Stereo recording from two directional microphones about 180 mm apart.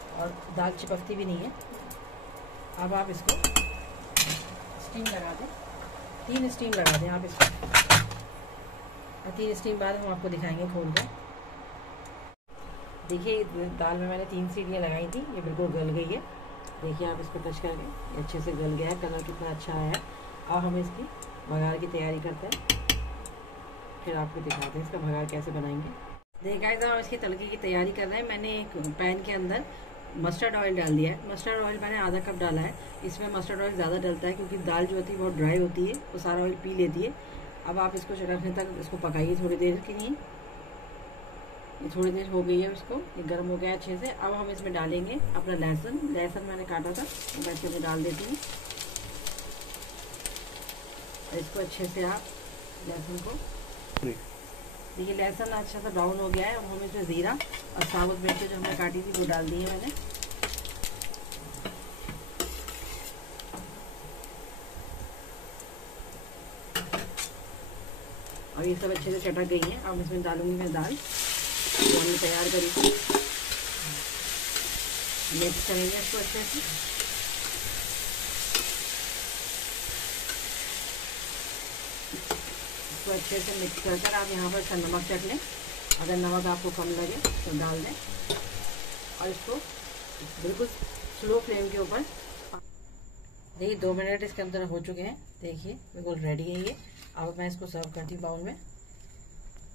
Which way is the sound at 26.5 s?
75° left (ahead or behind).